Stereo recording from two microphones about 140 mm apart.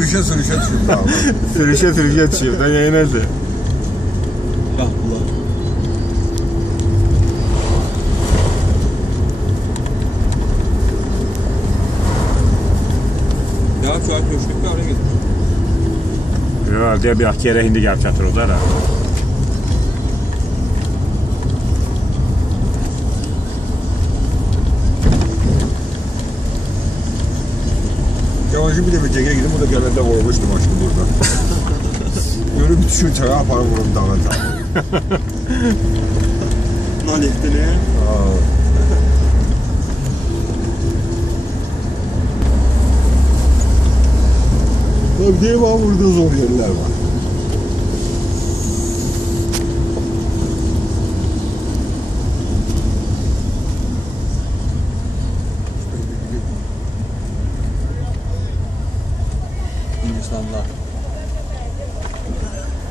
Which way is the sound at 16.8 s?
25° left (ahead or behind).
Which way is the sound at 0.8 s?
30° left (ahead or behind).